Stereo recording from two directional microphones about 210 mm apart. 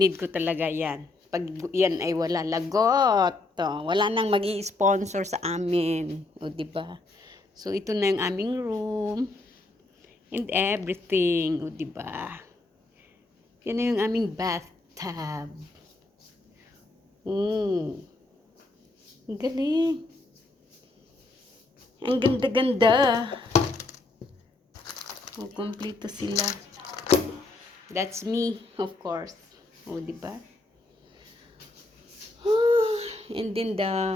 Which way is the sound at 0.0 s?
10° right (ahead or behind).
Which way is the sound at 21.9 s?
25° right (ahead or behind).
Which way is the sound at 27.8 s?
15° right (ahead or behind).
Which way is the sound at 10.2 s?
10° right (ahead or behind).